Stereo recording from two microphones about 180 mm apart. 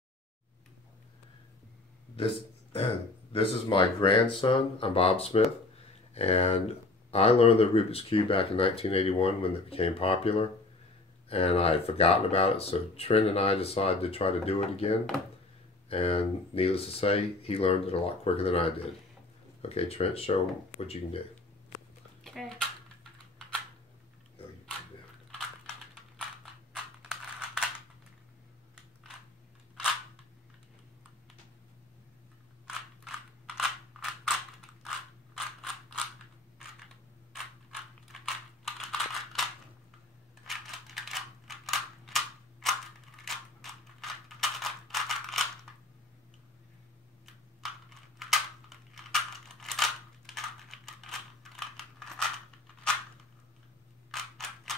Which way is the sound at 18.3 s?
35° left (ahead or behind).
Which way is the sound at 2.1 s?
30° left (ahead or behind).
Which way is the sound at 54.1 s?
Centre (ahead or behind).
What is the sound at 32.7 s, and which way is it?
Scissors, 5° right (ahead or behind).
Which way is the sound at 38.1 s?
Centre (ahead or behind).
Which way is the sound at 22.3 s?
5° left (ahead or behind).